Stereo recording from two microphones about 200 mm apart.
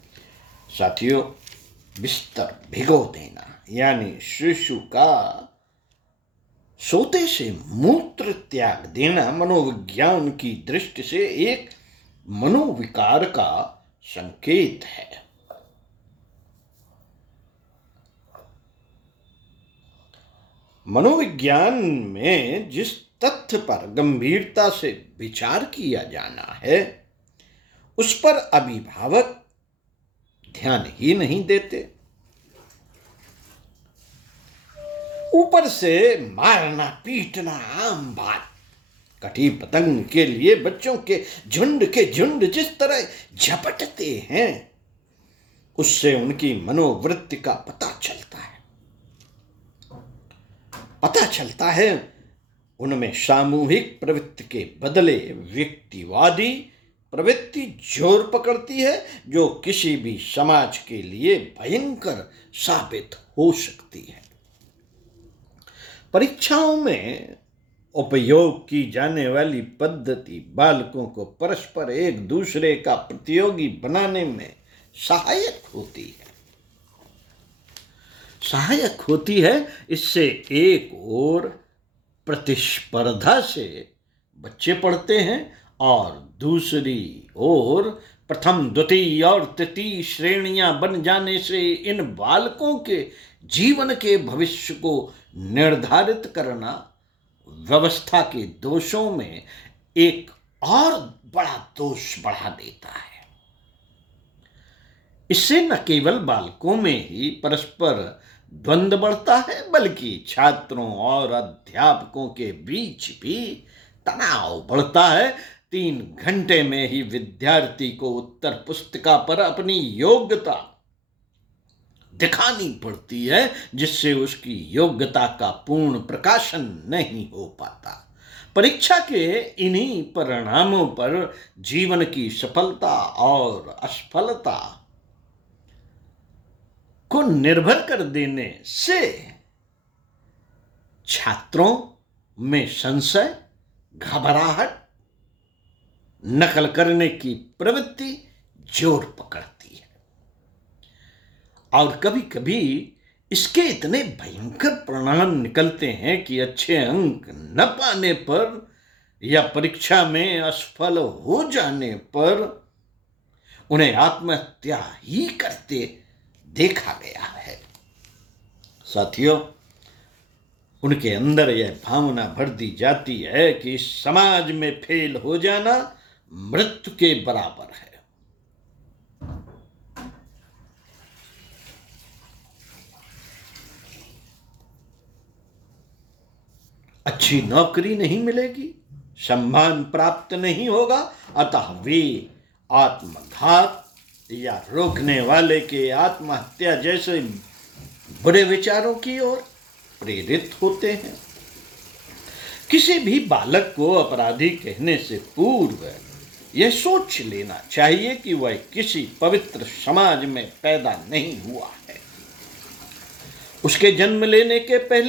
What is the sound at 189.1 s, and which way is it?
Speech, 60° right (ahead or behind).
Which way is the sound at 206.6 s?
55° right (ahead or behind).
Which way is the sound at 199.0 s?
55° right (ahead or behind).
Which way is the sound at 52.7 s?
50° right (ahead or behind).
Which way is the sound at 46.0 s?
55° right (ahead or behind).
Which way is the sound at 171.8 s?
55° right (ahead or behind).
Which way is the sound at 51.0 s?
50° right (ahead or behind).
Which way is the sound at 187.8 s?
55° right (ahead or behind).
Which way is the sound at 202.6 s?
60° right (ahead or behind).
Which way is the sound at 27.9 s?
55° right (ahead or behind).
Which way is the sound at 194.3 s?
55° right (ahead or behind).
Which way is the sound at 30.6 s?
55° right (ahead or behind).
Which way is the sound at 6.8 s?
50° right (ahead or behind).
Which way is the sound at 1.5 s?
30° right (ahead or behind).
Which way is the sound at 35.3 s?
60° right (ahead or behind).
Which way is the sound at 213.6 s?
60° right (ahead or behind).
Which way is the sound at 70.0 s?
5° right (ahead or behind).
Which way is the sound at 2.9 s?
50° right (ahead or behind).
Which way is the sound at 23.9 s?
55° right (ahead or behind).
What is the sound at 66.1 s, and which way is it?
Speech, 5° right (ahead or behind).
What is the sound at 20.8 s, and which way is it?
Speech, 55° right (ahead or behind).